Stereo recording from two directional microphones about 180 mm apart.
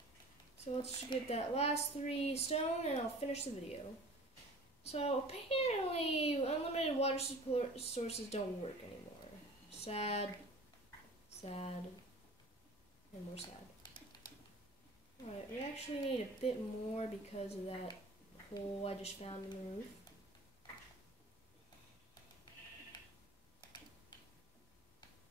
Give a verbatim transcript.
So let's get that last three stone and I'll finish the video. So apparently unlimited water support sources don't work anymore. Sad, sad, and more sad. Alright, we actually need a bit more because of that hole I just found in the roof.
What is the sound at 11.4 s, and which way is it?
A woman's voice, 35° left (ahead or behind).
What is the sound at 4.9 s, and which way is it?
A woman's voice, 35° left (ahead or behind).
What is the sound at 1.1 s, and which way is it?
A woman's voice, 35° left (ahead or behind).